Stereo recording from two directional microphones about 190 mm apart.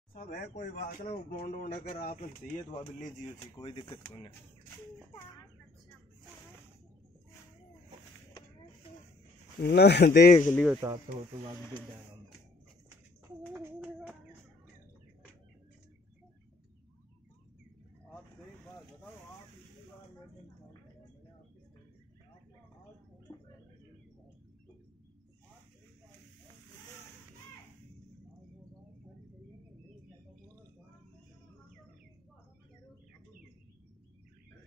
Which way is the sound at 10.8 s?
15° right (ahead or behind).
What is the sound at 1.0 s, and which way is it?
Speech, 45° left (ahead or behind).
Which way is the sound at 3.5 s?
25° left (ahead or behind).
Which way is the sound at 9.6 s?
55° left (ahead or behind).